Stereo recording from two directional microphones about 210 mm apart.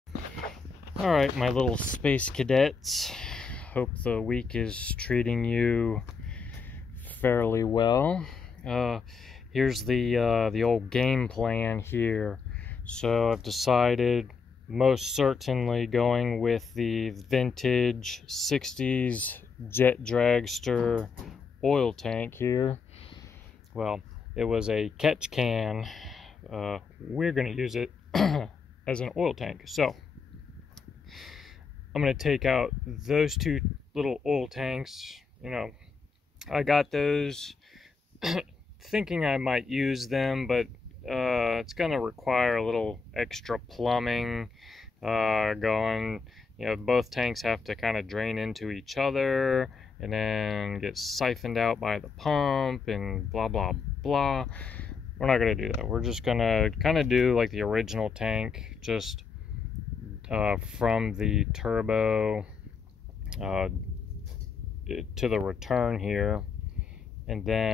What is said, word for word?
All right, my little space cadets. Hope the week is treating you fairly well. Uh, here's the uh, the old game plan here. So I've decided most certainly going with the vintage sixties Jet Dragster oil tank here. Well, it was a catch can. Uh, we're going to use it as an oil tank. So I'm going to take out those two little oil tanks. You know, I got those thinking I might use them, but uh, it's going to require a little extra plumbing uh, going. You know, both tanks have to kind of drain into each other and then get siphoned out by the pump and blah, blah, blah. We're not going to do that. We're just going to kind of do like the original tank, just Uh, from the turbo uh, to the return here, and then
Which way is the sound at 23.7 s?
Centre (ahead or behind).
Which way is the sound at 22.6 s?
25° left (ahead or behind).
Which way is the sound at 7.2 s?
10° left (ahead or behind).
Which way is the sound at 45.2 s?
Centre (ahead or behind).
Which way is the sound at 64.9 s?
Centre (ahead or behind).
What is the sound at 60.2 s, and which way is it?
Speech, 5° right (ahead or behind).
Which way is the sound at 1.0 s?
Centre (ahead or behind).